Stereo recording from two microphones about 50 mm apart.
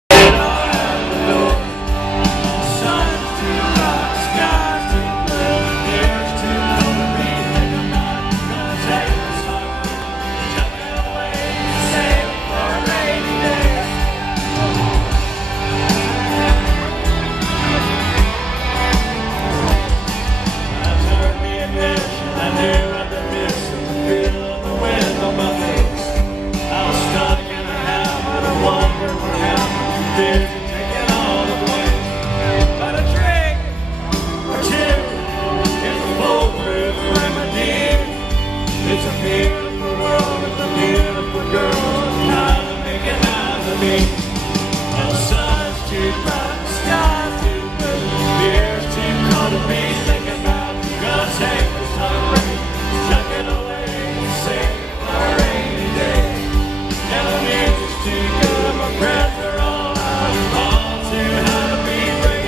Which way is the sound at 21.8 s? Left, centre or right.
Centre.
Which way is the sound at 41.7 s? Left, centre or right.
Centre.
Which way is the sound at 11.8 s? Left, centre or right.
Centre.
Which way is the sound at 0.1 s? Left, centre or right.
Centre.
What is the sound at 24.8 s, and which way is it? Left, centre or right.
Music, centre.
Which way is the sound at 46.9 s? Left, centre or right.
Centre.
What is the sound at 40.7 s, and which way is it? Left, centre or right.
Music, centre.